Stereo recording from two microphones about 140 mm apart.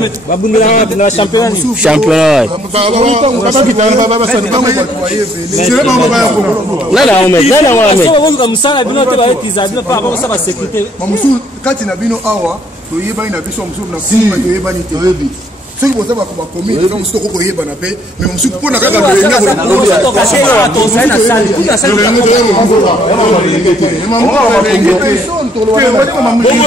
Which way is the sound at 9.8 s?
20° left (ahead or behind).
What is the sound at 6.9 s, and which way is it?
Speech, 5° right (ahead or behind).